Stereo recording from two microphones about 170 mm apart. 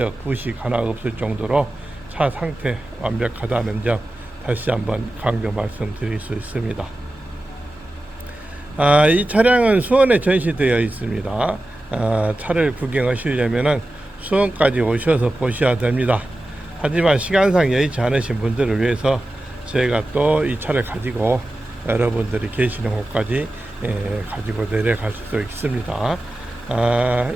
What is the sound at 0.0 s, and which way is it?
Speech, 10° right (ahead or behind).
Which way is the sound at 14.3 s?
10° right (ahead or behind).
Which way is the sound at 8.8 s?
5° right (ahead or behind).